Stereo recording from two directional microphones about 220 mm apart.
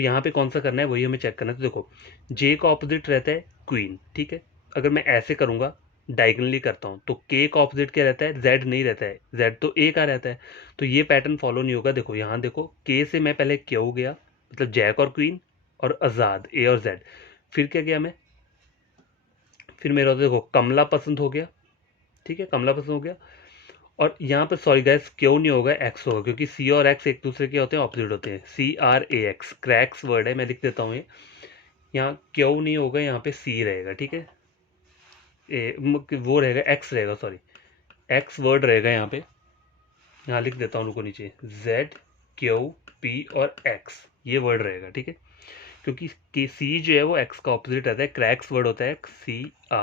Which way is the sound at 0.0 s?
45° left (ahead or behind).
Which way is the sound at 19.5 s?
45° left (ahead or behind).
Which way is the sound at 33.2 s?
50° left (ahead or behind).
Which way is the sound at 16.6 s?
50° left (ahead or behind).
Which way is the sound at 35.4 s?
45° left (ahead or behind).